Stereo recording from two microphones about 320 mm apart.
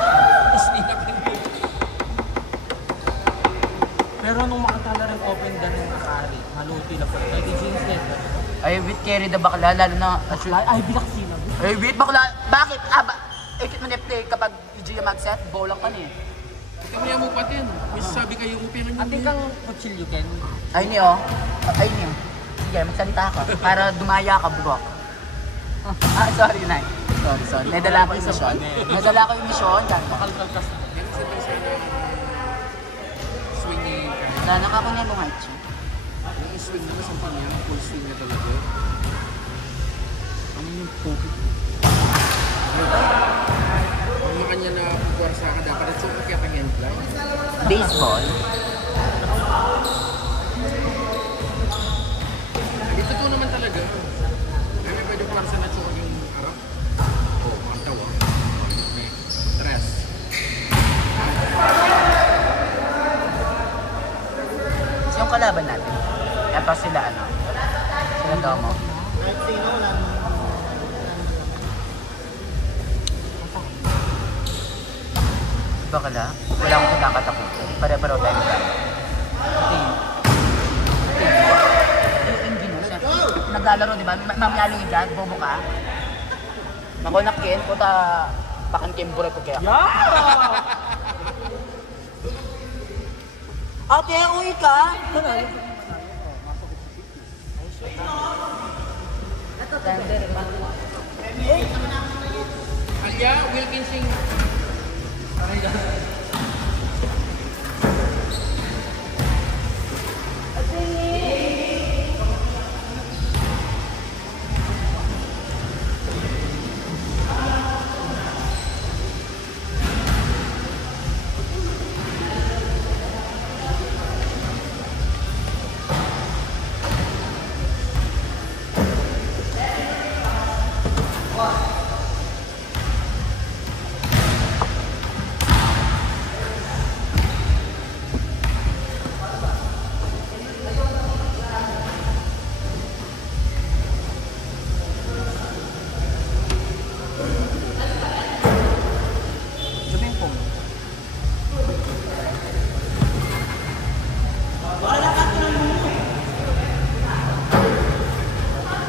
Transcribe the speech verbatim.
Pero nung makatala rin open dan yung nakari, maluti lang po. Ay, di James Letter. Ay, bit carry the bakla, lalo na... Ay, binaksina. Ay, bit bakla. Bakit? Ah, ba? Ikit mo na-play kapag i-G mag-set, bolang ka niya. Kamaya mo pa din. May sabi kayo mo pera niyo. Ate kang kutsilyo, Ken? Ay, niyo. Ay, niyo. Sige, magsalita ka. Para dumaya ka, bro. Ah, sorry, Nay. Sorry, sorry. Nadala ko yung mission. Nadala ko yung mission. Makalkalkas na. Swinging. Na, nakakunya mo height siya. Yung swing na sa panya, full swing na talaga. Ano yung pocket? Ano kanya na puwarsa ka dapat at sumpa kaya pang end line? Baseball. Dito to naman talaga. Kaya may pwede puwarsa na sumpa yung harap. O, ang tawa. Tres. Yung kalaban natin. Ito sila ano. Sila Domo. Kahit sino lang. Bakala? Wala akong kinakatakutan. Pare-pareho tayo na tayo. Ito yun. Ito yung gino. Naglalaro, di ba? Mamyalo yung dyan. Bobo ka. Makunak kin. Puta. Pakan kimbura ko kaya. Yeah! Ate, uwi ka? Tender, ma. Alya, Wilkinsing.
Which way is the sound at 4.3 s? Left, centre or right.
Centre.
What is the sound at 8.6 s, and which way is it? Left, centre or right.
A man's voice, centre.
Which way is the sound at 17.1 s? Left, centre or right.
Right.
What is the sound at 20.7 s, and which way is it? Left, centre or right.
Speech, centre.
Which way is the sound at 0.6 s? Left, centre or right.
Right.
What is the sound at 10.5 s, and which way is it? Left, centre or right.
Speech, centre.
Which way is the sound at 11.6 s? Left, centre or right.
Centre.